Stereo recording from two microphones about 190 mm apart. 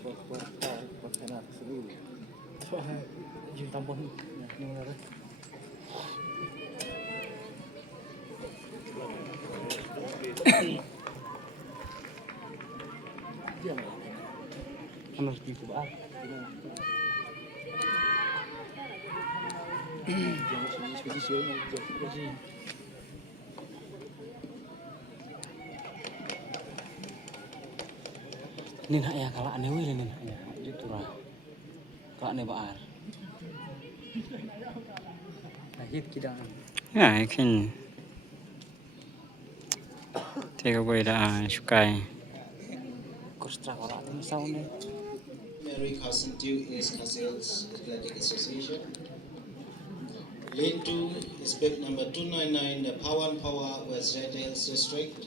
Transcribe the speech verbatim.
buat buat buat enak sendiri. Soalnya izin tampon yang ada. Ano dito ba? Jangan spedisi-spedisi aja. Nin ya kalau aneh wih nin ya gitu lah. Kalau aneh baar. Lahir kidaan. Ya ikan. Tega boy dah sukai. Kostra kalau aneh saune. Mary Cousin two is Sales Athletic Association. Lane two is bib number two nine nine, the Pawan Power West Red Hills District.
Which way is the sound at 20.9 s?
35° right (ahead or behind).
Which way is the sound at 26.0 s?
40° left (ahead or behind).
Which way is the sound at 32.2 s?
30° right (ahead or behind).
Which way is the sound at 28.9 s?
30° right (ahead or behind).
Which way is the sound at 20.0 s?
60° left (ahead or behind).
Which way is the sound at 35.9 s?
60° left (ahead or behind).